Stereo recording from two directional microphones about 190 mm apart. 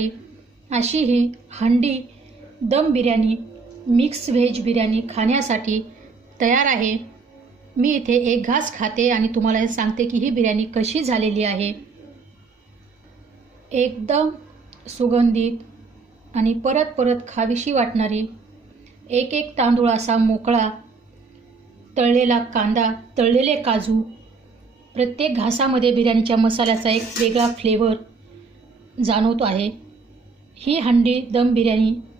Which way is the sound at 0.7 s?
35° right (ahead or behind).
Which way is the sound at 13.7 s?
35° right (ahead or behind).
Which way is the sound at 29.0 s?
30° right (ahead or behind).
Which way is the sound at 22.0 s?
40° right (ahead or behind).